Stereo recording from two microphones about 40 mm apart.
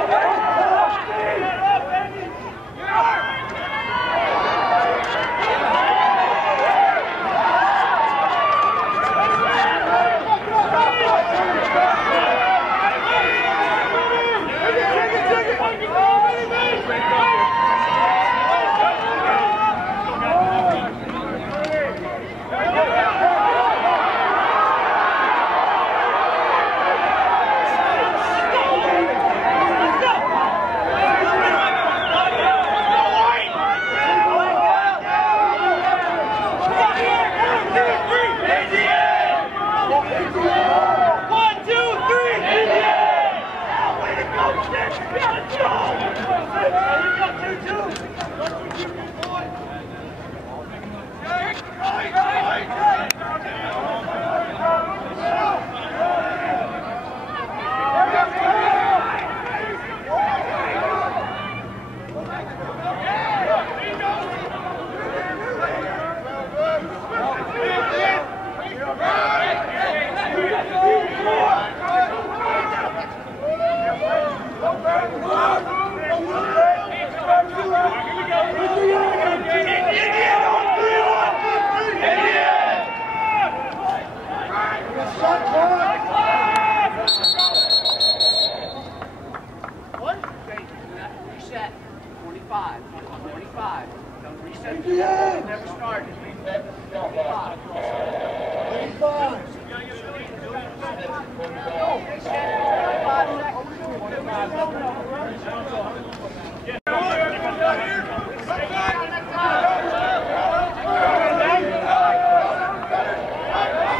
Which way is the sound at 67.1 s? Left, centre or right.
Centre.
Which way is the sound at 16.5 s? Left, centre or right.
Centre.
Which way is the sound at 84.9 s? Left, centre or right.
Right.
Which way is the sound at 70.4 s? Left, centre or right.
Centre.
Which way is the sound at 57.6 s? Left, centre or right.
Centre.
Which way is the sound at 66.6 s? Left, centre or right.
Centre.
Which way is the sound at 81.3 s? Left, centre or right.
Centre.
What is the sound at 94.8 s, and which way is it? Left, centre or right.
A man's voice, right.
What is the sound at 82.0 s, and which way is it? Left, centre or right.
Battle cry, right.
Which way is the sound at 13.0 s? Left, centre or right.
Centre.